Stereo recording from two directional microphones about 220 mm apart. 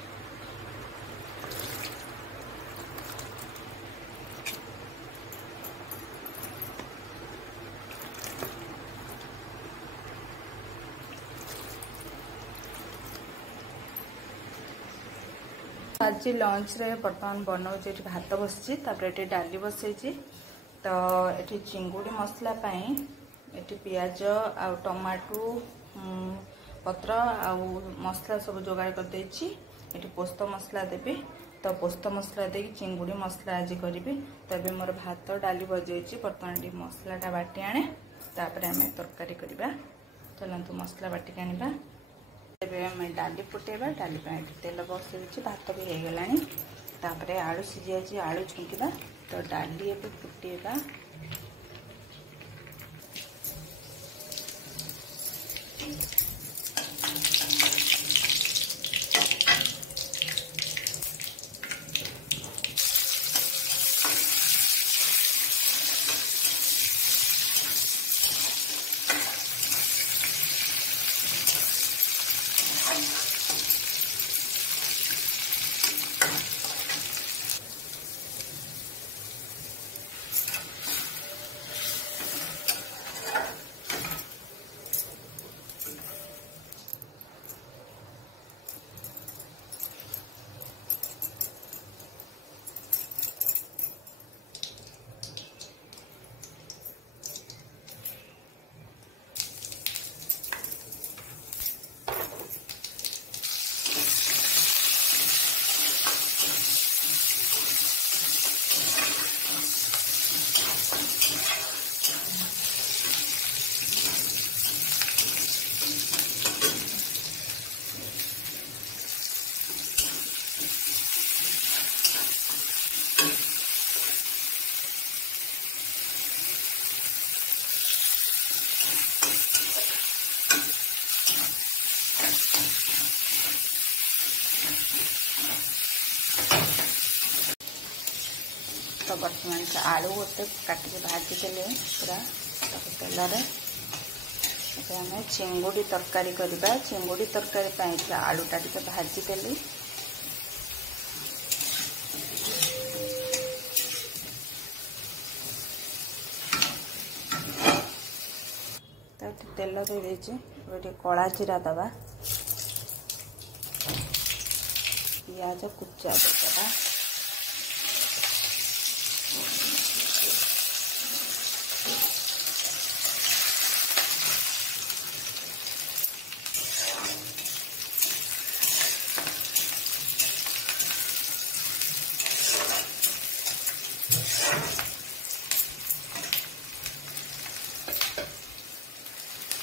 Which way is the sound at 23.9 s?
Centre (ahead or behind).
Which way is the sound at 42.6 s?
Centre (ahead or behind).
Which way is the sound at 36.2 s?
Centre (ahead or behind).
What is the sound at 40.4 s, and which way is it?
Speech, centre (ahead or behind).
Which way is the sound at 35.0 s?
10° left (ahead or behind).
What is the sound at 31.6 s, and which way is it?
Speech, 15° left (ahead or behind).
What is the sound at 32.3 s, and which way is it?
Speech, centre (ahead or behind).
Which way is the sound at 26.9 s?
Centre (ahead or behind).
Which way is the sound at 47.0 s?
Centre (ahead or behind).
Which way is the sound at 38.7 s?
15° left (ahead or behind).